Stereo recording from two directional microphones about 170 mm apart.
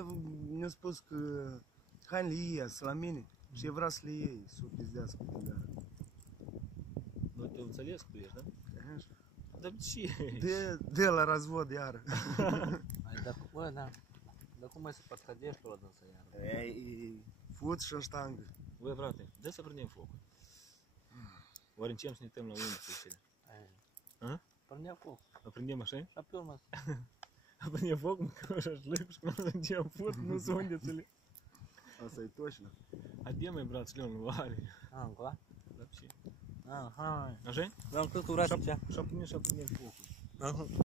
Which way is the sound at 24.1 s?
15° left (ahead or behind).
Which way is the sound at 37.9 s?
40° left (ahead or behind).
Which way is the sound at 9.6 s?
15° left (ahead or behind).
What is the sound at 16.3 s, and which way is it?
Speech, 35° left (ahead or behind).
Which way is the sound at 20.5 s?
20° left (ahead or behind).